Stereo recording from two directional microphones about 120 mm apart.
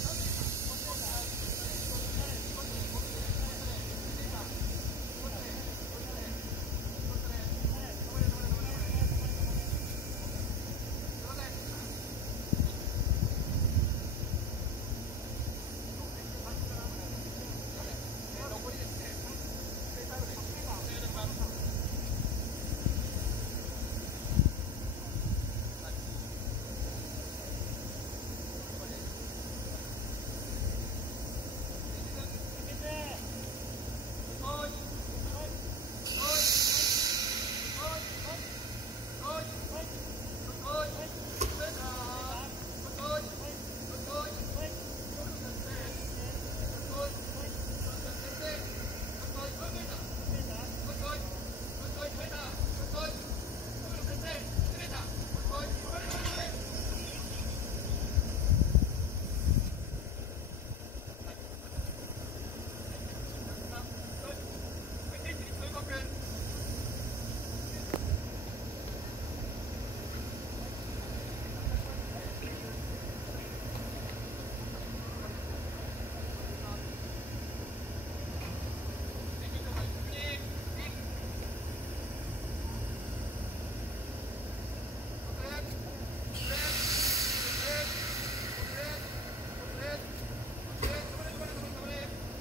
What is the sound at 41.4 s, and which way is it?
Vehicle, 70° right (ahead or behind).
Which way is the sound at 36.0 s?
30° right (ahead or behind).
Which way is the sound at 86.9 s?
25° right (ahead or behind).